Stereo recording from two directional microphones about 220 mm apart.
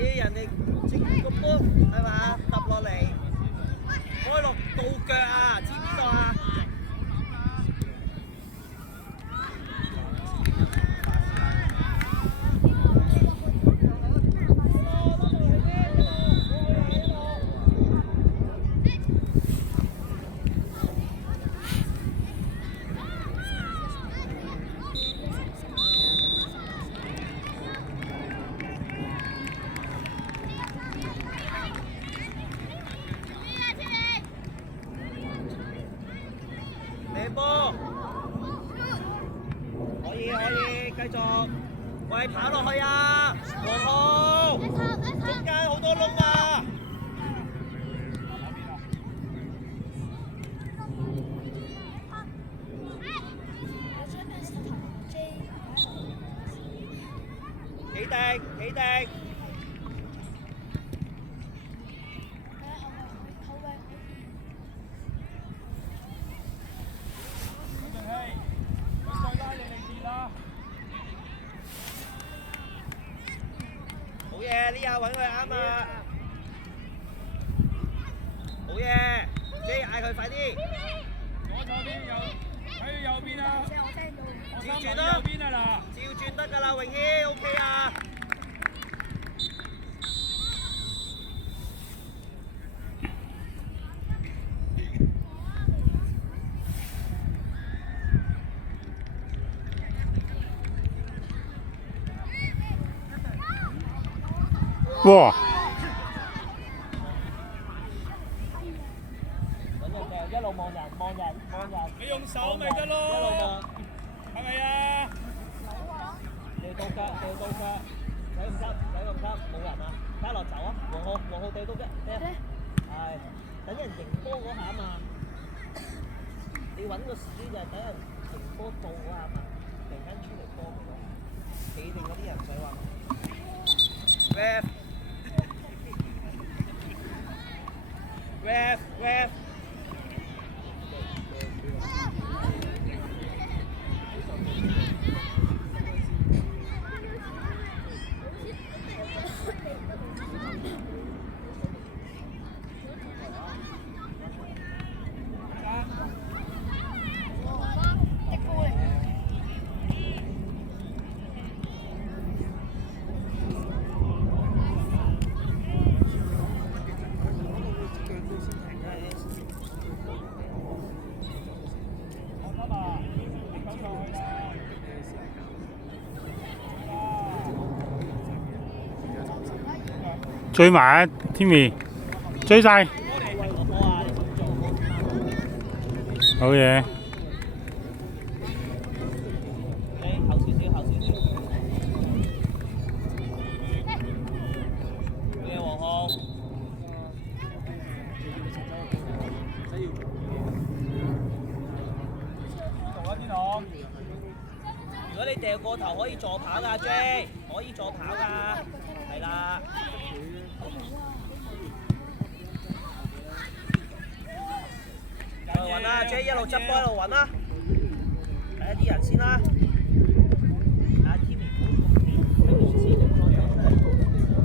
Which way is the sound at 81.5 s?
55° right (ahead or behind).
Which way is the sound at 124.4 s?
45° left (ahead or behind).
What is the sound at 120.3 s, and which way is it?
Speech, 30° left (ahead or behind).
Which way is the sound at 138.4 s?
35° left (ahead or behind).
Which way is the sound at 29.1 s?
40° left (ahead or behind).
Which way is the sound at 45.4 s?
35° left (ahead or behind).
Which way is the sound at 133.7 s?
15° right (ahead or behind).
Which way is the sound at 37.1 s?
55° left (ahead or behind).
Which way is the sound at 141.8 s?
20° right (ahead or behind).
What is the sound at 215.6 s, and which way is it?
Speech, 45° left (ahead or behind).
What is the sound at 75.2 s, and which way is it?
Speech, 35° left (ahead or behind).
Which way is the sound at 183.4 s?
35° left (ahead or behind).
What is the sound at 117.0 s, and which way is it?
Speech, 30° left (ahead or behind).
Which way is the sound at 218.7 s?
40° left (ahead or behind).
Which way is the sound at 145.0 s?
55° right (ahead or behind).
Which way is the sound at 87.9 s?
55° right (ahead or behind).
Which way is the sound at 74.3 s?
35° left (ahead or behind).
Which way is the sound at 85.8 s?
55° left (ahead or behind).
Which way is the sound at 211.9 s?
5° left (ahead or behind).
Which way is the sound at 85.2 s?
55° right (ahead or behind).